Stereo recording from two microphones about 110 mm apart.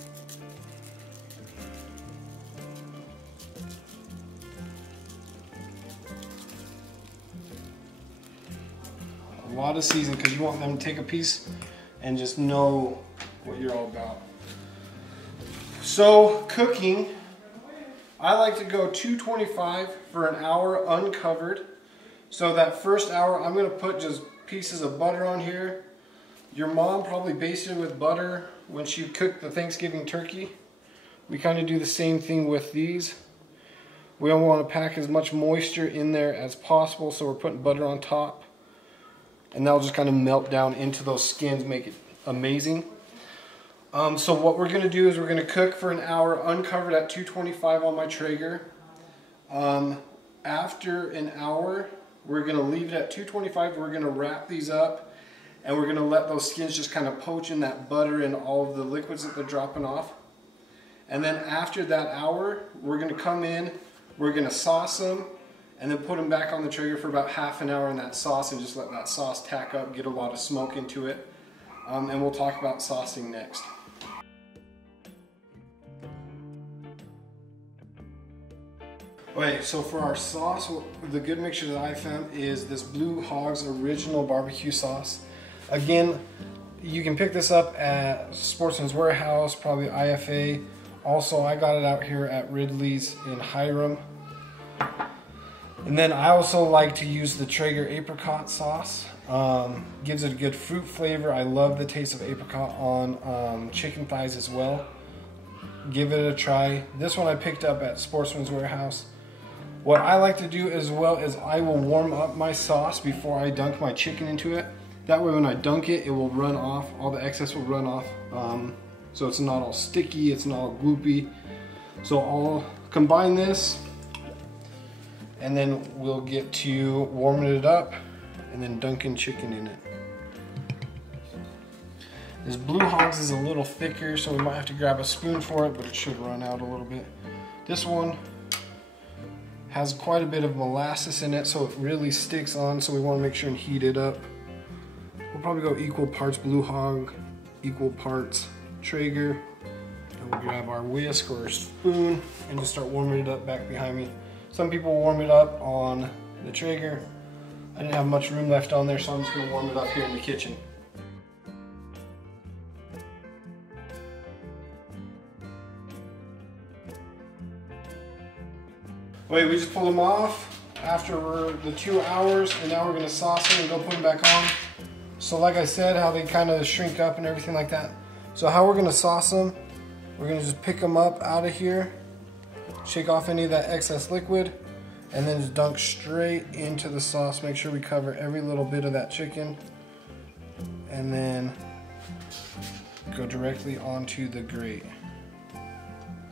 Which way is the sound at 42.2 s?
10° right (ahead or behind).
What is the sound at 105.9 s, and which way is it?
Speech, 15° right (ahead or behind).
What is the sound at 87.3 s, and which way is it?
Speech, 15° right (ahead or behind).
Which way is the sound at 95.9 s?
20° right (ahead or behind).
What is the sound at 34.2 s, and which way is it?
Speech, 10° right (ahead or behind).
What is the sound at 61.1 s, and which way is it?
A man's voice, centre (ahead or behind).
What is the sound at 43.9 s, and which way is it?
A man's voice, 10° right (ahead or behind).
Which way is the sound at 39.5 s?
10° right (ahead or behind).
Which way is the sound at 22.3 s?
Centre (ahead or behind).